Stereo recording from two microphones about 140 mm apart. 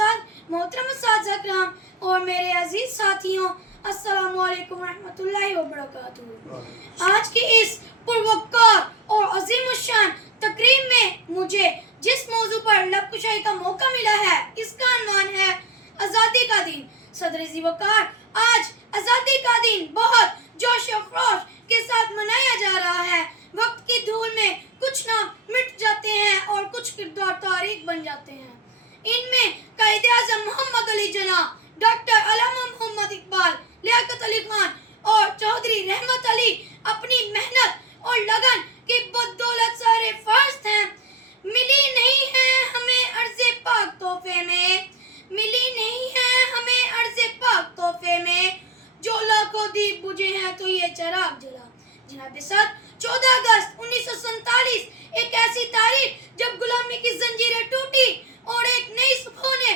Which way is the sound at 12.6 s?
20° left (ahead or behind).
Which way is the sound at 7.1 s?
20° left (ahead or behind).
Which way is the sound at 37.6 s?
15° left (ahead or behind).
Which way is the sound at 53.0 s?
20° left (ahead or behind).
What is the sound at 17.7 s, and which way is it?
A woman's voice, 20° left (ahead or behind).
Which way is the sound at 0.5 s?
20° left (ahead or behind).